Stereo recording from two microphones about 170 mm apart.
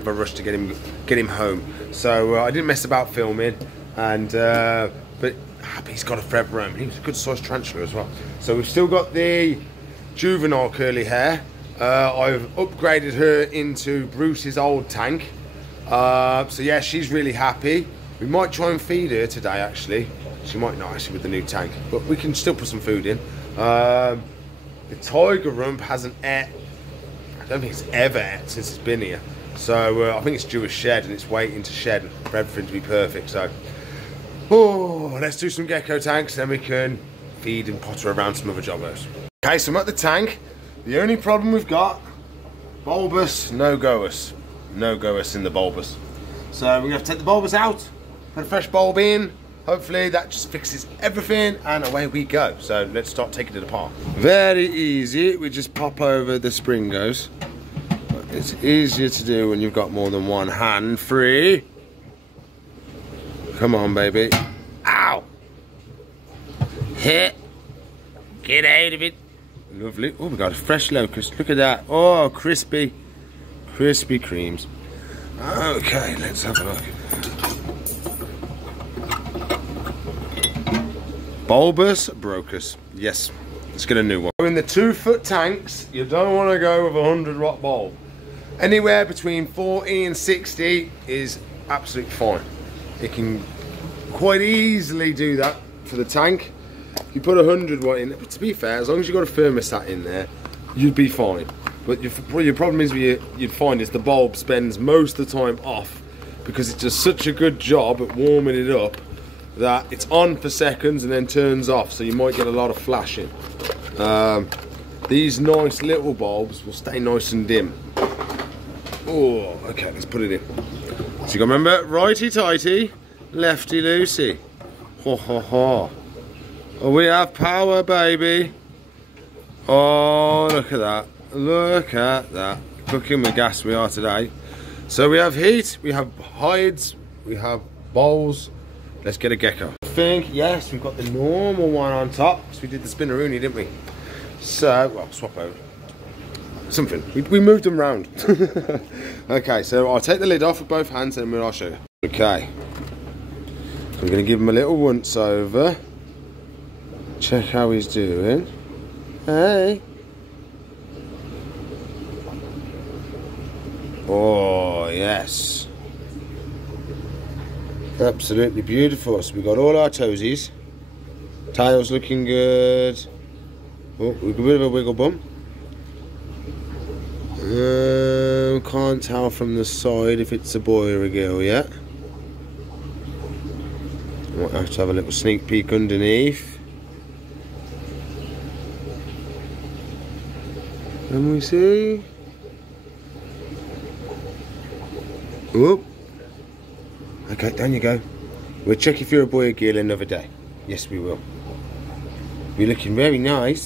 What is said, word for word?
a rush to get him get him home. So uh, I didn't mess about filming, and uh, but Happy's got a forever home. He was a good sized tarantula as well. So we've still got the juvenile curly hair. Uh, I've upgraded her into Bruce's old tank. Uh, so yeah, she's really happy. We might try and feed her today actually. She might not actually with the new tank, but we can still put some food in. Um, the tiger rump hasn't ate, I don't think it's ever ate since it's been here. So uh, I think it's due a shed and it's waiting to shed for everything to be perfect. So, oh, let's do some gecko tanks, then we can feed and potter around some other jobbos. Okay, so I'm at the tank. The only problem we've got, bulbous, no goers. No goers in the bulbous. So we're gonna have to take the bulbous out, put a fresh bulb in. Hopefully that just fixes everything and away we go. So let's start taking it apart. Very easy, we just pop over the springos. It's easier to do when you've got more than one hand free. Come on, baby. Ow! Hit. Get out of it. Lovely. Oh, we got a fresh locust. Look at that. Oh, crispy. Crispy creams. Okay, let's have a look. Bulbous Brocus. Yes, let's get a new one. In the two foot tanks, you don't want to go with a hundred watt bulb. Anywhere between forty and sixty is absolutely fine. It can quite easily do that for the tank. If you put a hundred watt in, but to be fair, as long as you've got a thermostat in there, you'd be fine. But your, your problem is, you, you'd find is the bulb spends most of the time off because it does such a good job at warming it up that it's on for seconds and then turns off, so you might get a lot of flashing. Um, these nice little bulbs will stay nice and dim. Oh, okay, let's put it in. So you got to remember, righty-tighty, lefty-loosey. Ho, ho, ho. Oh, we have power, baby. Oh, look at that. Look at that. Cooking with gas we are today. So we have heat, we have hides, we have bowls. Let's get a gecko. I think, yes, we've got the normal one on top, because we did the spinneroonie, didn't we? So, well, swap over. Something. We, we moved them round. Okay, so I'll take the lid off with both hands and then I'll show you. Okay. So I'm going to give him a little once over. Check how he's doing. Hey. Oh, yes. Absolutely beautiful. So we got all our toesies. Tail's looking good. Oh, we've got a bit of a wiggle bump. Um, can't tell from the side if it's a boy or a girl yet. Might have to have a little sneak peek underneath. Can we see? Whoop. Okay, down you go. We'll check if you're a boy or girl another day. Yes, we will. You're looking very nice.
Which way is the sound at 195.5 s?
10° left (ahead or behind).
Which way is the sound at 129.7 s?
10° left (ahead or behind).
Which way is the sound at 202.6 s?
10° left (ahead or behind).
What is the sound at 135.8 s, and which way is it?
Speech, 5° right (ahead or behind).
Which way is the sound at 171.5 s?
5° left (ahead or behind).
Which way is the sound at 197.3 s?
20° left (ahead or behind).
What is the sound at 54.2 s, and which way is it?
Speech, 15° left (ahead or behind).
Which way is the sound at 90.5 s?
Centre (ahead or behind).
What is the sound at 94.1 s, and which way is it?
Speech, 15° left (ahead or behind).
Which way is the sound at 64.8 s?
20° left (ahead or behind).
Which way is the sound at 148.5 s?
20° left (ahead or behind).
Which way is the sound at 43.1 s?
Centre (ahead or behind).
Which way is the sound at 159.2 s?
15° left (ahead or behind).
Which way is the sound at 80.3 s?
20° left (ahead or behind).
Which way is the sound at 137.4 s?
25° right (ahead or behind).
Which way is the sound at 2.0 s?
15° left (ahead or behind).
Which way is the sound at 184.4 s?
5° left (ahead or behind).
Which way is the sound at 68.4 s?
10° left (ahead or behind).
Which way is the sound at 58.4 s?
10° left (ahead or behind).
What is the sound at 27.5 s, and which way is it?
Speech, centre (ahead or behind).